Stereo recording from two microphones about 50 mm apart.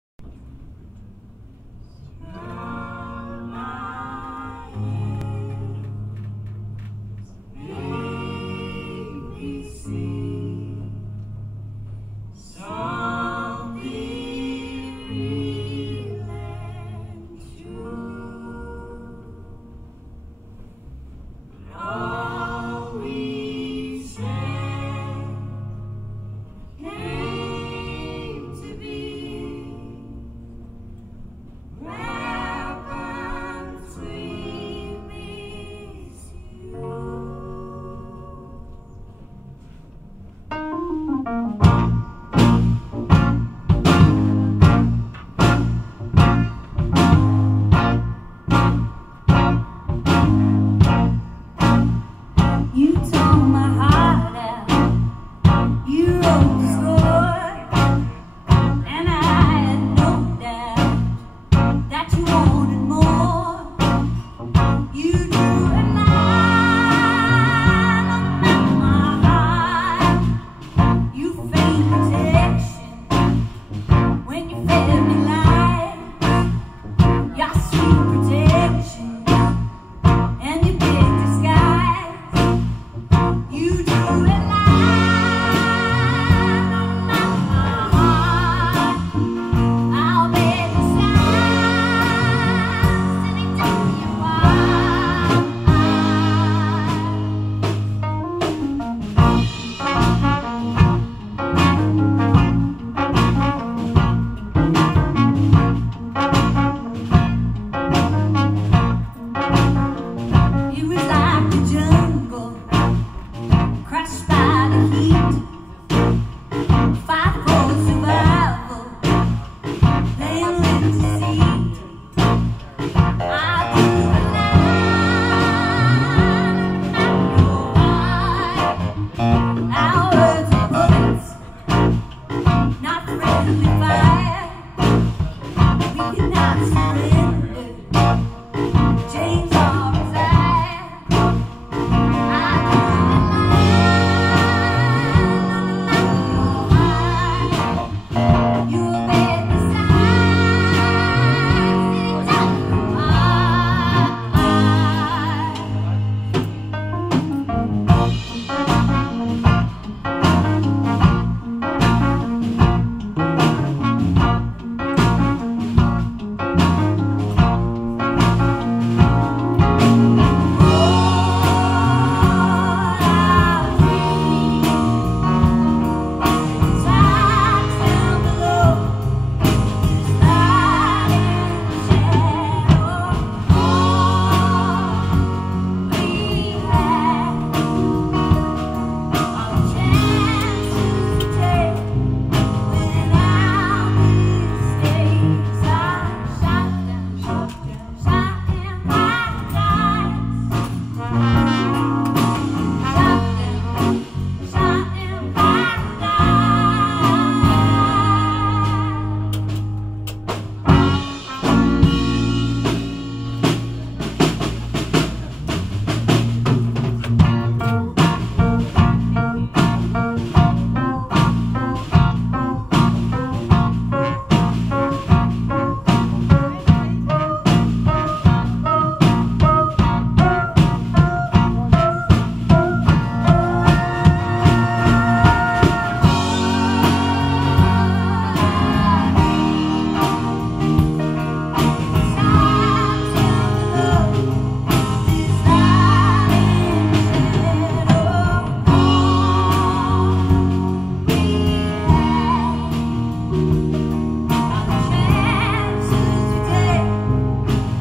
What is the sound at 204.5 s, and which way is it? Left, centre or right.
Music, right.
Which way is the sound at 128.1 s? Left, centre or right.
Right.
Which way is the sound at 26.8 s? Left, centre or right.
Centre.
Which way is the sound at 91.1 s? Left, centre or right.
Centre.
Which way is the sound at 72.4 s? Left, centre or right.
Right.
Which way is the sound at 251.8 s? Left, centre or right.
Centre.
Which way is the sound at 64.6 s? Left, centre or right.
Right.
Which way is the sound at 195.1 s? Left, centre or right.
Centre.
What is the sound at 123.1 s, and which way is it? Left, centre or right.
Music, centre.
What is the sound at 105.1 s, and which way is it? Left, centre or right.
Music, right.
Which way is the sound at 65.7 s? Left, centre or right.
Right.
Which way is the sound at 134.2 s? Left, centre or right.
Right.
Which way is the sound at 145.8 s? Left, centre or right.
Centre.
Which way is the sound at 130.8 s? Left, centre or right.
Centre.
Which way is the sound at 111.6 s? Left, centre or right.
Right.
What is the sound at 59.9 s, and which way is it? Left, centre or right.
Music, centre.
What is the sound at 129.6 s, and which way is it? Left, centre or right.
Music, right.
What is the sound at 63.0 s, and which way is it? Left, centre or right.
Music, right.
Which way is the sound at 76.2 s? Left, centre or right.
Centre.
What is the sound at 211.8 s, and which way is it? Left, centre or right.
Music, centre.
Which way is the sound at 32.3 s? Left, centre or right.
Centre.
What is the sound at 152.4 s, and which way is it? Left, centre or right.
Music, centre.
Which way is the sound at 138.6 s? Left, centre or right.
Centre.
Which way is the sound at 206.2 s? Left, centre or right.
Centre.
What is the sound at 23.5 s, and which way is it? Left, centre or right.
Music, centre.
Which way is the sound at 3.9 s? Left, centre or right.
Centre.